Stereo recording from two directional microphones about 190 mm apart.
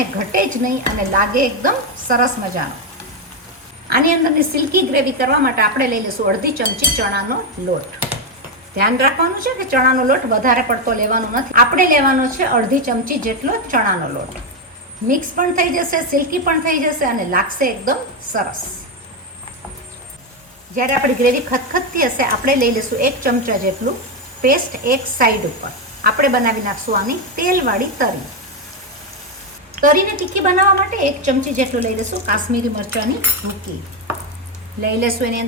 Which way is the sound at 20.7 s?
45° right (ahead or behind).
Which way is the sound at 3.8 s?
50° right (ahead or behind).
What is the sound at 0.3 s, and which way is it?
A woman's voice, 45° right (ahead or behind).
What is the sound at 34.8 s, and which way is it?
A woman's voice, 50° right (ahead or behind).